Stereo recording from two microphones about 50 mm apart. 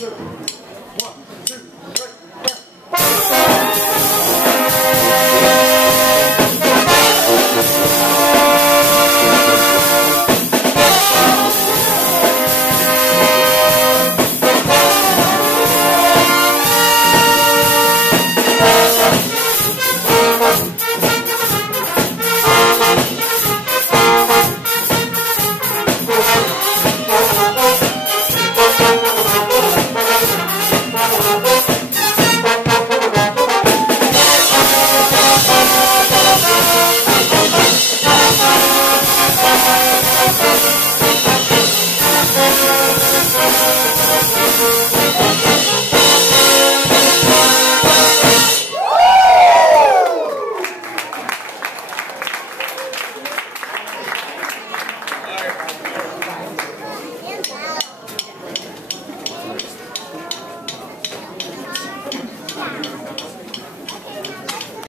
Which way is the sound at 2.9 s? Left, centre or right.
Centre.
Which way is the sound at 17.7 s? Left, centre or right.
Left.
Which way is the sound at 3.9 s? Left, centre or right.
Left.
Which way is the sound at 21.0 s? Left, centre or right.
Left.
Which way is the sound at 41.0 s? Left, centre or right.
Left.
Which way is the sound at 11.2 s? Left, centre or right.
Left.